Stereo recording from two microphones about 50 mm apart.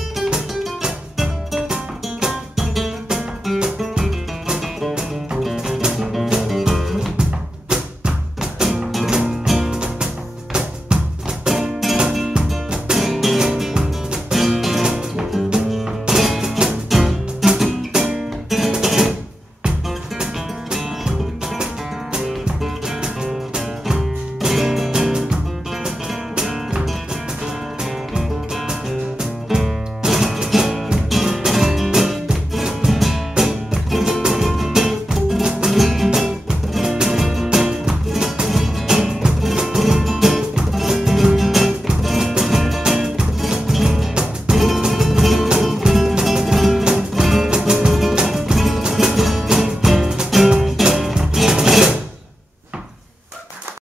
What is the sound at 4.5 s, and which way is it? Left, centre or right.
Music, centre.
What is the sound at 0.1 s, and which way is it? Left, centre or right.
Music, centre.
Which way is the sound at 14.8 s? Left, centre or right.
Centre.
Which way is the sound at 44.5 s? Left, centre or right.
Centre.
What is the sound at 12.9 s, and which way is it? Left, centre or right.
Music, centre.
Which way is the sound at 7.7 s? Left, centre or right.
Centre.